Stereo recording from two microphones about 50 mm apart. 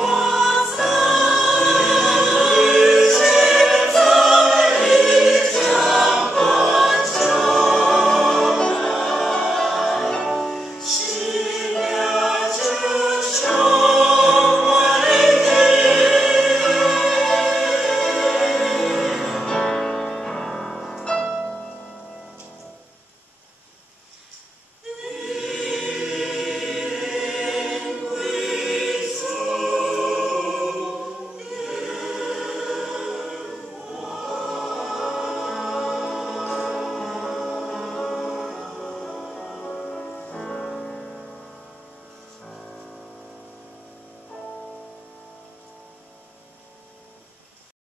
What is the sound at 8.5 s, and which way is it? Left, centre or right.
Music, centre.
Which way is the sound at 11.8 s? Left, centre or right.
Centre.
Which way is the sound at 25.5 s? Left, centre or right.
Centre.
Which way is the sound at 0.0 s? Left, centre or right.
Centre.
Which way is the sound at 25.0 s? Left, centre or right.
Centre.